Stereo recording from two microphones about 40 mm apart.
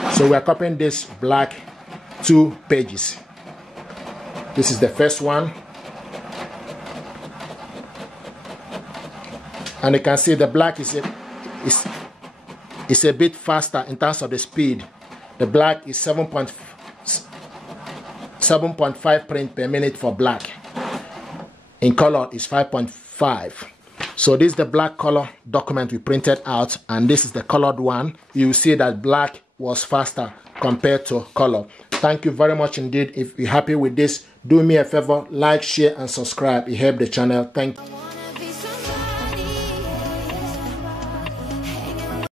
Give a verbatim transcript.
So we are copying this black two pages. This is the first one. And you can see the black is a, is, is a bit faster in terms of the speed. The black is seven point five print per minute for black. In color is five point five. So this is the black color document we printed out, and this is the colored one. You see that black was faster compared to color. Thank you very much indeed. If you're happy with this, do me a favor, like, share, and subscribe. It helps the channel. Thank you.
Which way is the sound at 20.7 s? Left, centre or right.
Centre.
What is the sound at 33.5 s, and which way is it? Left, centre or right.
Speech, centre.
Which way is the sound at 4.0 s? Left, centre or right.
Centre.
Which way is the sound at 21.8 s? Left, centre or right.
Left.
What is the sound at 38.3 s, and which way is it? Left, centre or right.
Music, centre.